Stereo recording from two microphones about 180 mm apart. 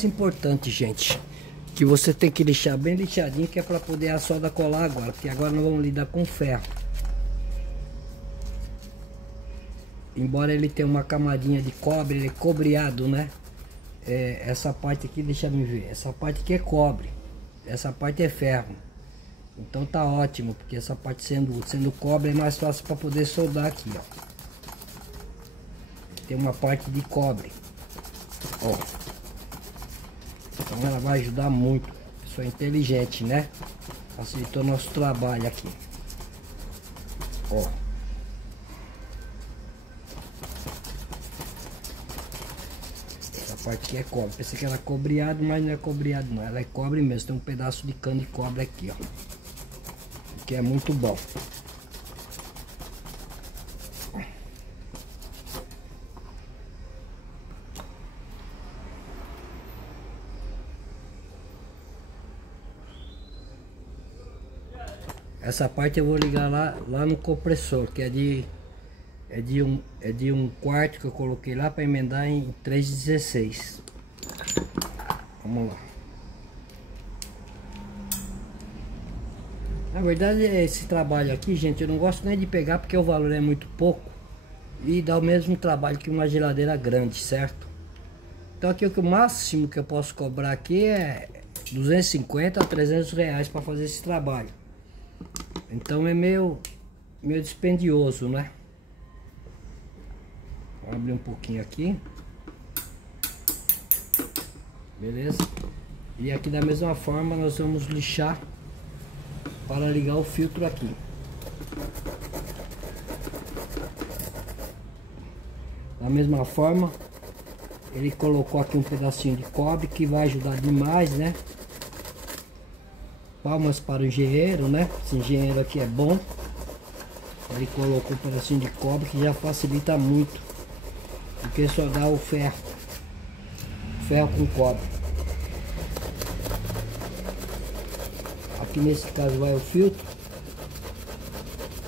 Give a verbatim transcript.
Importante, gente, que você tem que lixar bem lixadinho, que é para poder a solda colar agora, porque agora nós vamos lidar com ferro. Embora ele tenha uma camadinha de cobre, ele é cobreado, né? É, essa parte aqui, deixa eu ver, essa parte aqui é cobre, essa parte é ferro. Então tá ótimo, porque essa parte sendo, sendo cobre é mais fácil para poder soldar aqui, ó. Tem uma parte de cobre, ó. Então ela vai ajudar muito. Pessoa inteligente, né? Facilitou nosso trabalho aqui. Ó. Essa parte aqui é cobre. Pensei que era cobreado, mas não é cobreado não. Ela é cobre mesmo. Tem um pedaço de cano de cobre aqui, ó. Que é muito bom. Essa parte eu vou ligar lá, lá no compressor, que é de, é de, um, é de um quarto que eu coloquei lá para emendar em três dezesseis. Vamos lá. Na verdade, esse trabalho aqui, gente, eu não gosto nem de pegar porque o valor é muito pouco e dá o mesmo trabalho que uma geladeira grande, certo? Então aqui o máximo que eu posso cobrar aqui é duzentos e cinquenta a trezentos reais para fazer esse trabalho. Então é meio, meio dispendioso, né? Vou abrir um pouquinho aqui. Beleza? E aqui da mesma forma nós vamos lixar para ligar o filtro aqui. Da mesma forma, ele colocou aqui um pedacinho de cobre que vai ajudar demais, né? Palmas para o engenheiro, né? Esse engenheiro aqui é bom. Ele colocou um pedacinho de cobre que já facilita muito, porque só dá o ferro, ferro com cobre. Aqui nesse caso vai o filtro.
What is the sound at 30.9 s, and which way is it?
Speech, 45° right (ahead or behind).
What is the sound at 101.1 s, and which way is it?
Speech, 55° right (ahead or behind).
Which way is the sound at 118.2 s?
40° right (ahead or behind).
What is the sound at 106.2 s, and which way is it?
Speech, 50° right (ahead or behind).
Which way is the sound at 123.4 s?
40° right (ahead or behind).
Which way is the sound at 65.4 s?
60° right (ahead or behind).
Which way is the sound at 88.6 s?
55° right (ahead or behind).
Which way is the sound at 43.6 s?
40° right (ahead or behind).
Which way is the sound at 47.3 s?
50° right (ahead or behind).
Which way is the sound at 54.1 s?
45° right (ahead or behind).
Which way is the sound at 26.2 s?
50° right (ahead or behind).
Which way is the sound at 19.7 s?
50° right (ahead or behind).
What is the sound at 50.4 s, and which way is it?
Speech, 45° right (ahead or behind).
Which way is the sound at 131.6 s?
40° right (ahead or behind).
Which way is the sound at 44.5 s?
55° right (ahead or behind).